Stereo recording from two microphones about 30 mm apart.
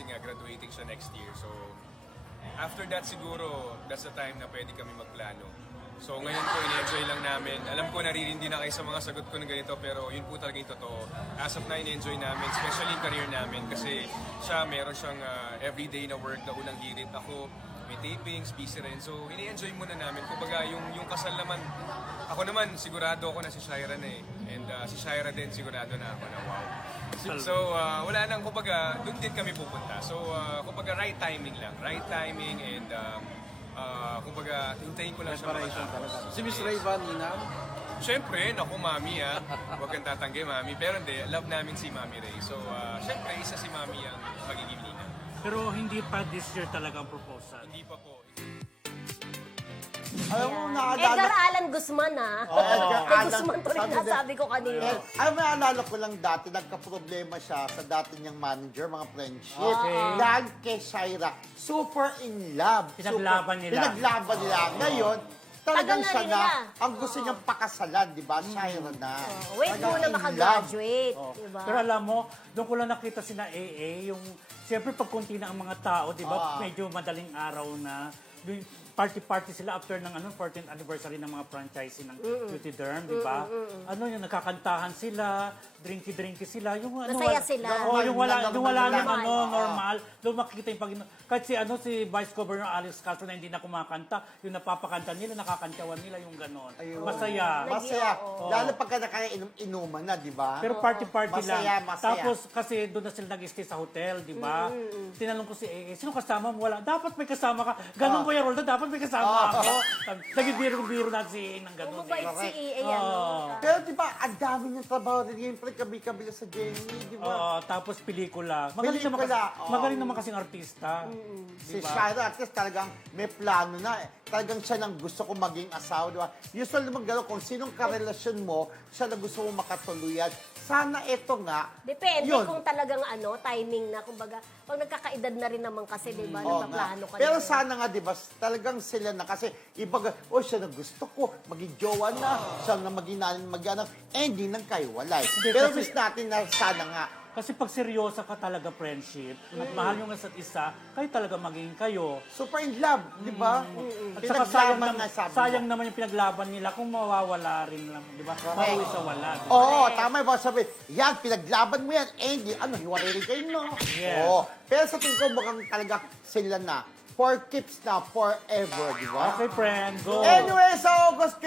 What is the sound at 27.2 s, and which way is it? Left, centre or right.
A man's voice, left.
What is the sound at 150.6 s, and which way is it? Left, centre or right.
Speech, centre.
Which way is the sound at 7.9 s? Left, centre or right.
Centre.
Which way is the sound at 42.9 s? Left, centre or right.
Centre.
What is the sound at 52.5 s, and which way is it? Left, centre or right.
Speech, centre.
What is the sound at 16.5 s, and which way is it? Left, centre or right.
A man's voice, centre.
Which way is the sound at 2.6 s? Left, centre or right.
Centre.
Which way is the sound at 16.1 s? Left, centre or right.
Centre.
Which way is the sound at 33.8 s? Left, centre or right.
Centre.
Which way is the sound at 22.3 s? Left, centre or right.
Centre.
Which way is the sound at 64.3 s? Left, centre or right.
Centre.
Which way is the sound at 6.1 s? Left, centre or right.
Centre.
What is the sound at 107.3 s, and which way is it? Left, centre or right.
A man's voice, centre.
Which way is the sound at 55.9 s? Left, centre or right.
Left.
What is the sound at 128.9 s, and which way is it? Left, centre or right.
A woman's voice, centre.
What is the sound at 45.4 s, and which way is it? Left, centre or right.
Music, centre.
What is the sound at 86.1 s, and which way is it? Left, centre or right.
Speech, left.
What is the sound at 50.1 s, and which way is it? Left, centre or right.
Music, centre.